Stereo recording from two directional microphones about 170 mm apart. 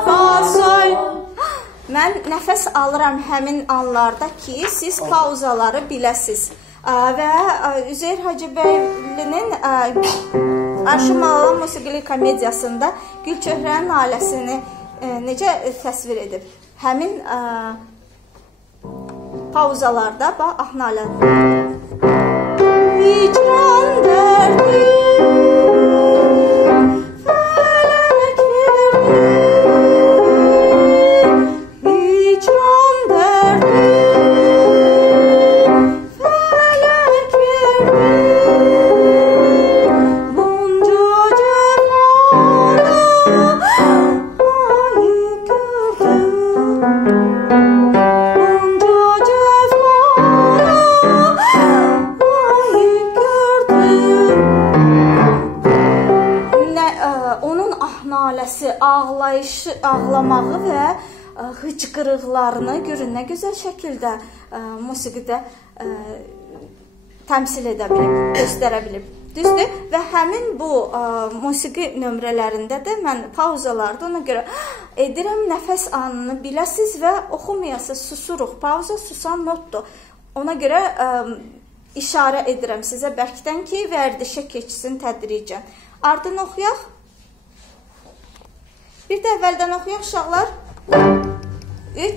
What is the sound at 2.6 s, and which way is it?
A woman's voice, 15° left (ahead or behind).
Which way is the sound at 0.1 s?
20° left (ahead or behind).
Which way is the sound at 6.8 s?
15° left (ahead or behind).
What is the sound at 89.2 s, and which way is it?
A woman's voice, 25° left (ahead or behind).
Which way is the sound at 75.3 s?
15° left (ahead or behind).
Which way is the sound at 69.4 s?
20° left (ahead or behind).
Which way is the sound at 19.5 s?
15° left (ahead or behind).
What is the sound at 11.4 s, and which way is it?
A woman's voice, 15° left (ahead or behind).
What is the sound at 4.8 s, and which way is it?
A woman's voice, 20° left (ahead or behind).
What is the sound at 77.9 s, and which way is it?
A woman's voice, 15° left (ahead or behind).